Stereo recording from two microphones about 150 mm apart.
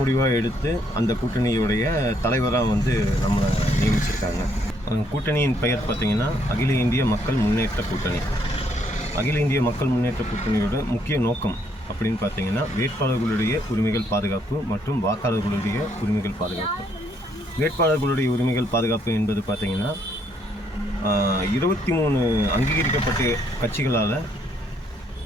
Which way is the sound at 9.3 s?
15° left (ahead or behind).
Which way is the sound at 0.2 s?
20° left (ahead or behind).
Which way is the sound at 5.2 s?
15° left (ahead or behind).